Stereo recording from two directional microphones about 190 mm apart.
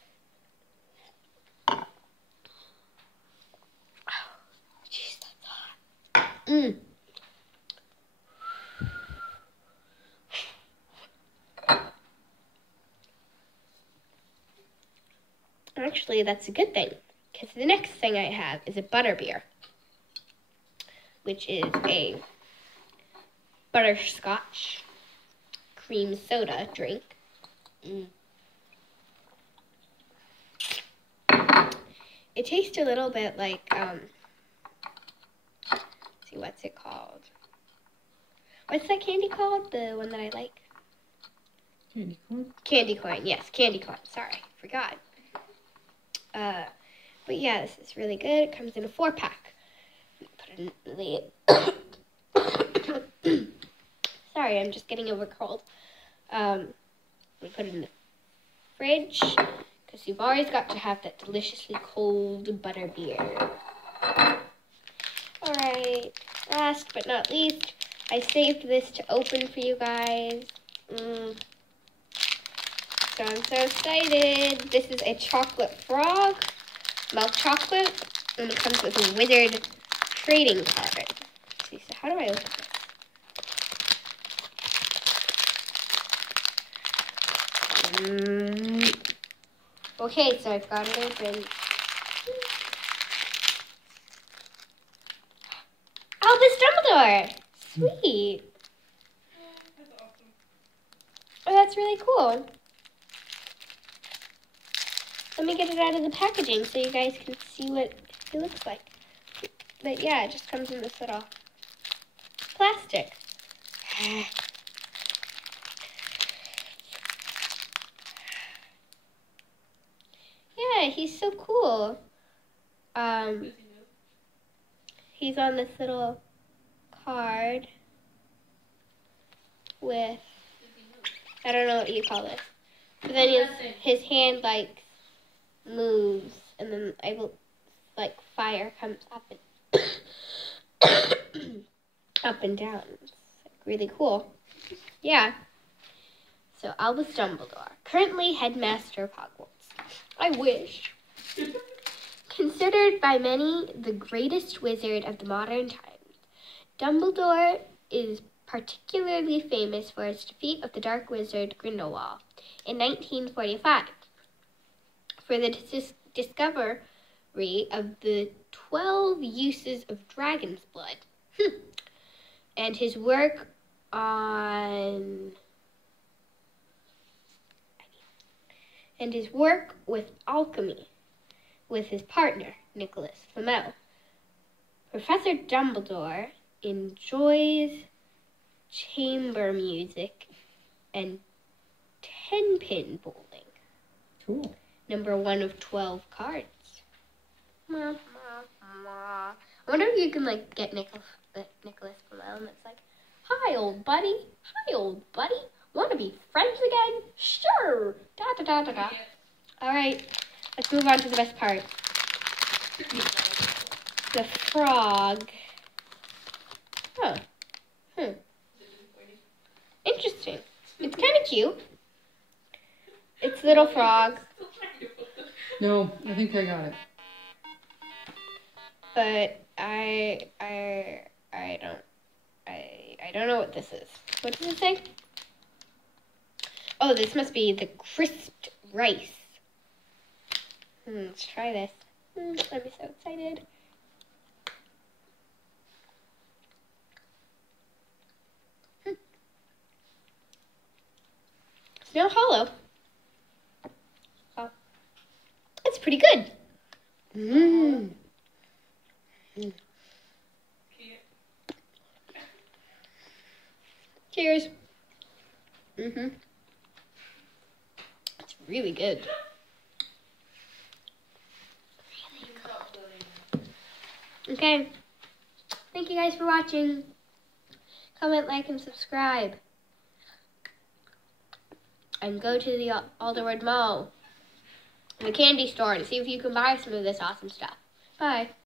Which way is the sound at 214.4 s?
5° left (ahead or behind).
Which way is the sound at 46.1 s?
5° left (ahead or behind).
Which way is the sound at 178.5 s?
Centre (ahead or behind).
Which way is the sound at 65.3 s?
20° left (ahead or behind).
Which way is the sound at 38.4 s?
Centre (ahead or behind).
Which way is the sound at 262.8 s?
Centre (ahead or behind).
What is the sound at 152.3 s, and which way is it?
Speech, 5° right (ahead or behind).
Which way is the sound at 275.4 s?
5° right (ahead or behind).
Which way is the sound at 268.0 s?
Centre (ahead or behind).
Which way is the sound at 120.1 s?
Centre (ahead or behind).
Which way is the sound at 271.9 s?
Centre (ahead or behind).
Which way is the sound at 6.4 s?
15° left (ahead or behind).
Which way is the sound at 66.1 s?
10° left (ahead or behind).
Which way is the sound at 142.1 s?
10° right (ahead or behind).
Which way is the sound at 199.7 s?
Centre (ahead or behind).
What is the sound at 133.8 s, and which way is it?
A woman's voice, 5° right (ahead or behind).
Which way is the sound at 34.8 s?
25° left (ahead or behind).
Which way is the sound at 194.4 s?
5° right (ahead or behind).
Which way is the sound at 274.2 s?
Centre (ahead or behind).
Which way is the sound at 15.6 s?
10° right (ahead or behind).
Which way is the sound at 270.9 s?
Centre (ahead or behind).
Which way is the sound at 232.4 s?
5° right (ahead or behind).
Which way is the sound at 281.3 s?
5° right (ahead or behind).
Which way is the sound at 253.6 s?
Centre (ahead or behind).